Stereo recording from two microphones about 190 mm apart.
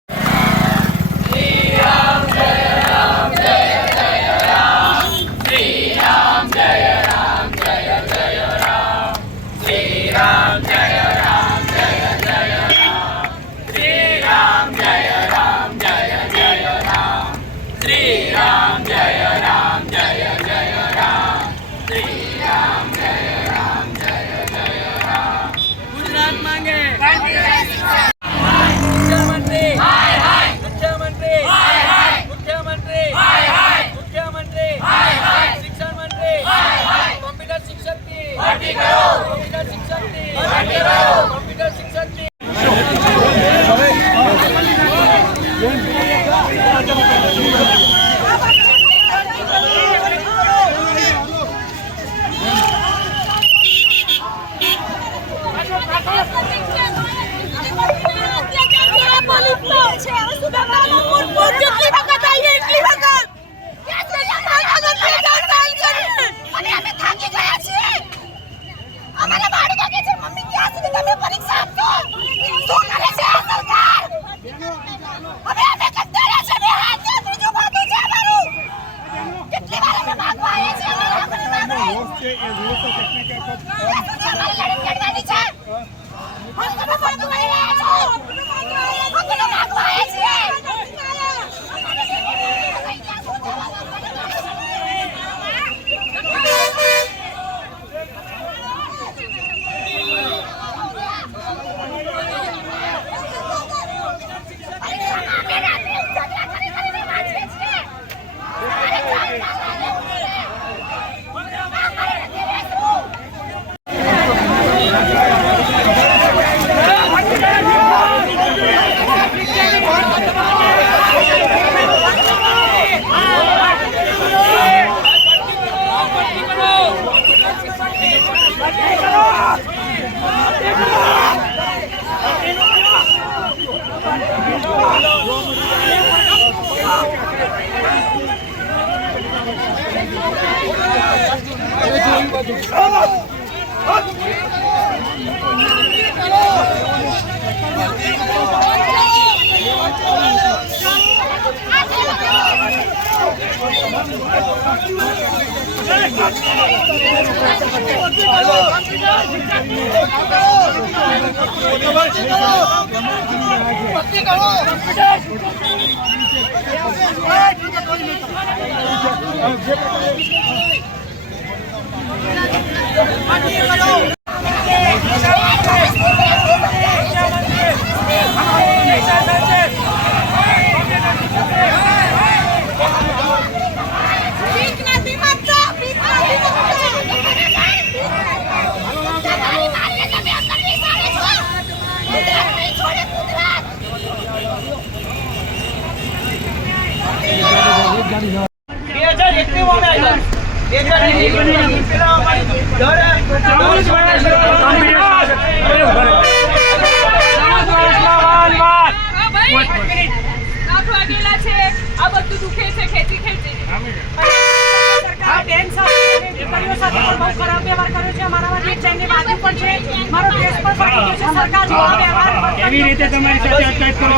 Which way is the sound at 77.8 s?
35° left (ahead or behind).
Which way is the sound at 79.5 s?
10° left (ahead or behind).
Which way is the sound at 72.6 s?
10° left (ahead or behind).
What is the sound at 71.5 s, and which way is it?
Vehicle, 10° left (ahead or behind).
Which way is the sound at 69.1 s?
Centre (ahead or behind).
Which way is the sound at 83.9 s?
10° right (ahead or behind).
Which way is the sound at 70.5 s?
10° left (ahead or behind).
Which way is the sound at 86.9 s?
40° left (ahead or behind).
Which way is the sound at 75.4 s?
5° left (ahead or behind).